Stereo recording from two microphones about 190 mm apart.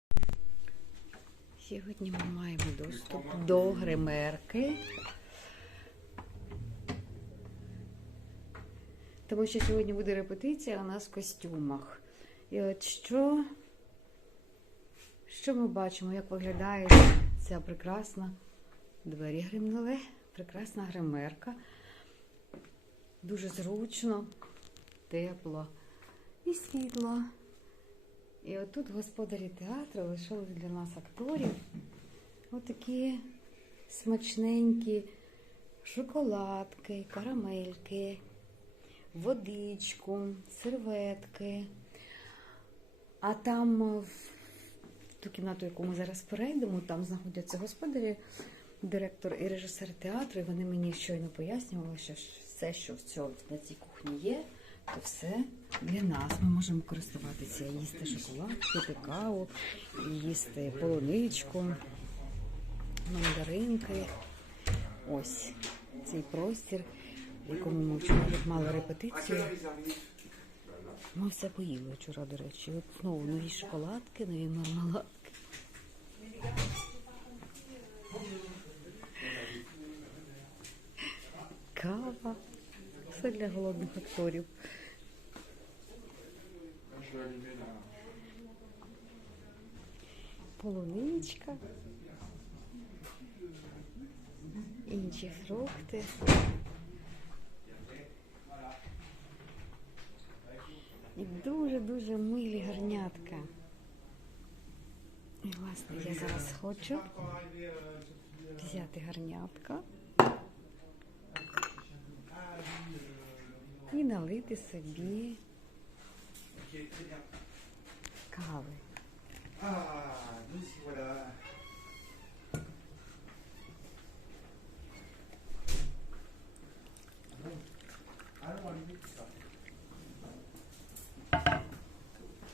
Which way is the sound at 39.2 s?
10° right (ahead or behind).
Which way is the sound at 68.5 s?
5° right (ahead or behind).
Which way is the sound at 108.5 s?
Centre (ahead or behind).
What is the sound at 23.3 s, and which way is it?
Speech, centre (ahead or behind).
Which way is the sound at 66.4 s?
10° right (ahead or behind).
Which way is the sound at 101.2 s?
10° right (ahead or behind).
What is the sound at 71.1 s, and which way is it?
Speech, 10° right (ahead or behind).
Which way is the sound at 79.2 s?
10° right (ahead or behind).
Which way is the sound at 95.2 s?
5° right (ahead or behind).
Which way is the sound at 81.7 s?
10° right (ahead or behind).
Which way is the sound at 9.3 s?
Centre (ahead or behind).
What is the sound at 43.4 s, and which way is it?
Speech, 15° right (ahead or behind).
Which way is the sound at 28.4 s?
5° left (ahead or behind).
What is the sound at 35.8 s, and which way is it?
Speech, 10° right (ahead or behind).